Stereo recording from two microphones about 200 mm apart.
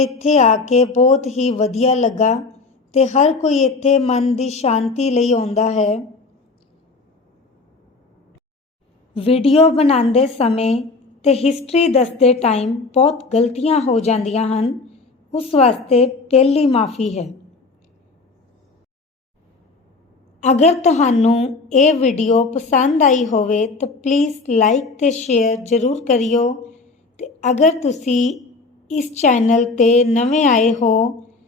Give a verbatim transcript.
ਇੱਥੇ ਆ ਕੇ ਬਹੁਤ ਹੀ ਵਧੀਆ ਲੱਗਾ ਤੇ ਹਰ ਕੋਈ ਇੱਥੇ ਮਨ ਦੀ ਸ਼ਾਂਤੀ ਲਈ ਆਉਂਦਾ ਹੈ। ਵੀਡੀਓ ਬਣਾਉਂਦੇ ਸਮੇਂ ਤੇ ਹਿਸਟਰੀ ਦੱਸਦੇ ਟਾਈਮ ਬਹੁਤ ਗਲਤੀਆਂ ਹੋ ਜਾਂਦੀਆਂ ਹਨ, ਉਸ ਵਾਸਤੇ ਪਹਿਲੀ ਮਾਫੀ ਹੈ। ਅਗਰ ਤੁਹਾਨੂੰ ਇਹ ਵੀਡੀਓ ਪਸੰਦ ਆਈ ਹੋਵੇ ਤਾਂ ਪਲੀਜ਼ ਲਾਈਕ ਤੇ ਸ਼ੇਅਰ ਜ਼ਰੂਰ ਕਰਿਓ ਤੇ ਅਗਰ ਤੁਸੀਂ ਇਸ ਚੈਨਲ ਤੇ ਨਵੇਂ ਆਏ ਹੋ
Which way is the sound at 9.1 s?
30° left (ahead or behind).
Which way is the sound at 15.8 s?
30° left (ahead or behind).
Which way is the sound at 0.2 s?
35° left (ahead or behind).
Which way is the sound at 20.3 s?
35° left (ahead or behind).